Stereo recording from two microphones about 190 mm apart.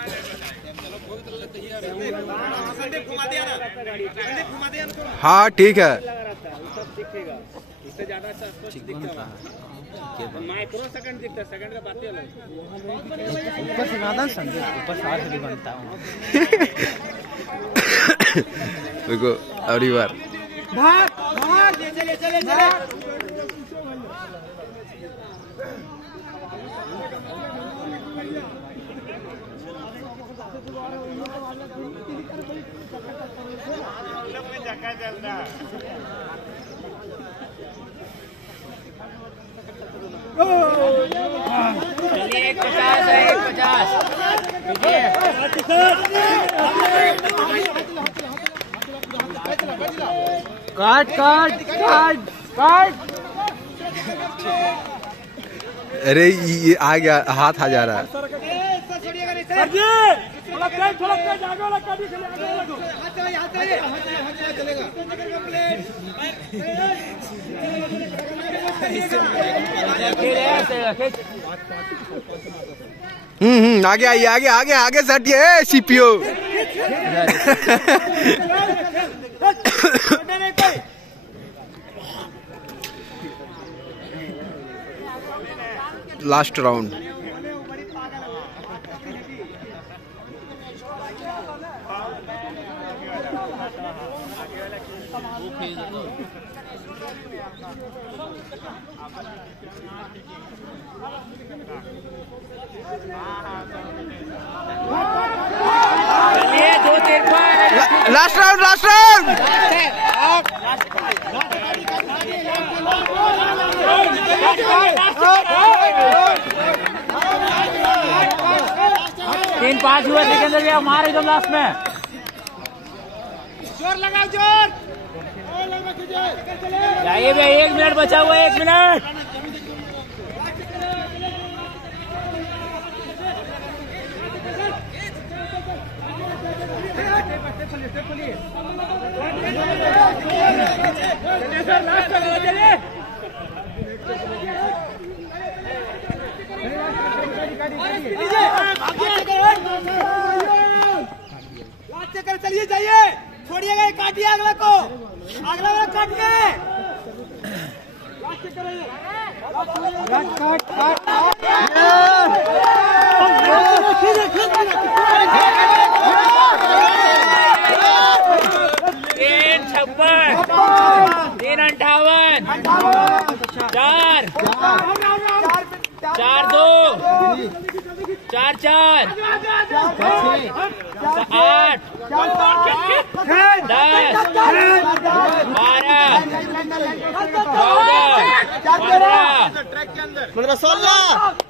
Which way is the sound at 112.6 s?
40° left (ahead or behind).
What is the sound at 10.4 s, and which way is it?
Speech, 65° left (ahead or behind).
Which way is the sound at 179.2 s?
60° left (ahead or behind).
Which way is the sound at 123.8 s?
40° left (ahead or behind).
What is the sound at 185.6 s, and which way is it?
A man's voice, 40° right (ahead or behind).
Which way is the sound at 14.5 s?
50° left (ahead or behind).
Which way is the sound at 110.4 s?
55° left (ahead or behind).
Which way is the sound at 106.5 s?
40° right (ahead or behind).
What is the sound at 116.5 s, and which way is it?
Run, 55° left (ahead or behind).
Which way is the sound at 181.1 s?
35° right (ahead or behind).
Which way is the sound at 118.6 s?
55° left (ahead or behind).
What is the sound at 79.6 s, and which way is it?
Cough, 5° left (ahead or behind).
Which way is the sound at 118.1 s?
35° left (ahead or behind).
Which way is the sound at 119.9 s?
10° right (ahead or behind).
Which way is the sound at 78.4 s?
55° left (ahead or behind).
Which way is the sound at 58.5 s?
55° left (ahead or behind).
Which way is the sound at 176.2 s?
35° right (ahead or behind).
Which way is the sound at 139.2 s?
60° left (ahead or behind).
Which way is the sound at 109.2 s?
50° left (ahead or behind).